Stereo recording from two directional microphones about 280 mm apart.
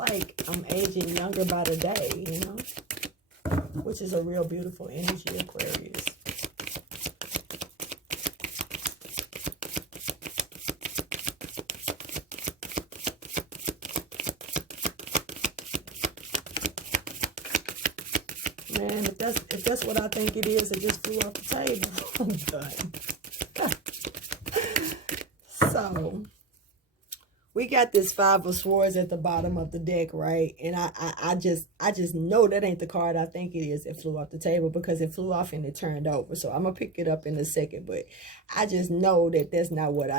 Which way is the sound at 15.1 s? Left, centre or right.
Right.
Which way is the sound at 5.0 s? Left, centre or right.
Right.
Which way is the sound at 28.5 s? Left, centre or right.
Right.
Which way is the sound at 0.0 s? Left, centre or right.
Right.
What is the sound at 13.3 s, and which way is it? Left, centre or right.
Chopping, right.